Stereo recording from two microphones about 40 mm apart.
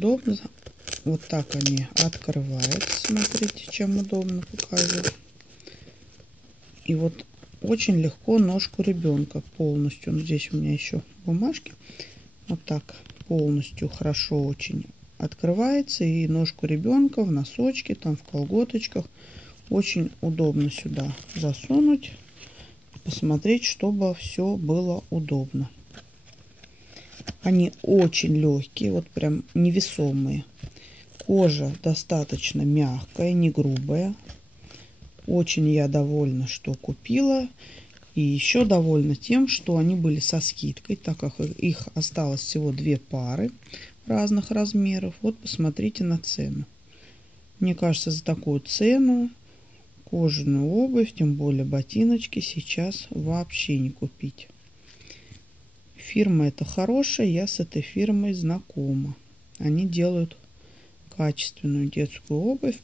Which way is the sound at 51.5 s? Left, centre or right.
Centre.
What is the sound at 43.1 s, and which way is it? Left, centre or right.
Speech, left.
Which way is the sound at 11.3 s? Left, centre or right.
Centre.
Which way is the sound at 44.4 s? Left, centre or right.
Left.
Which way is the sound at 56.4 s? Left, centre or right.
Centre.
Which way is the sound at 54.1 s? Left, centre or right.
Centre.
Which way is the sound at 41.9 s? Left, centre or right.
Left.